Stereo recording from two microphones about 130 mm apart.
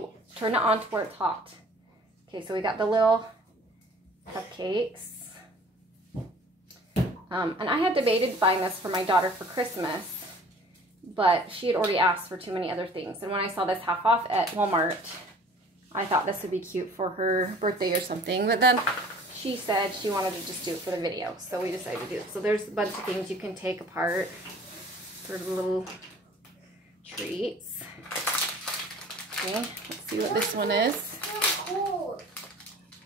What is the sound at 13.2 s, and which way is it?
Speech, 45° right (ahead or behind).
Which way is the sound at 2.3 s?
35° right (ahead or behind).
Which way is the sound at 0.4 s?
50° right (ahead or behind).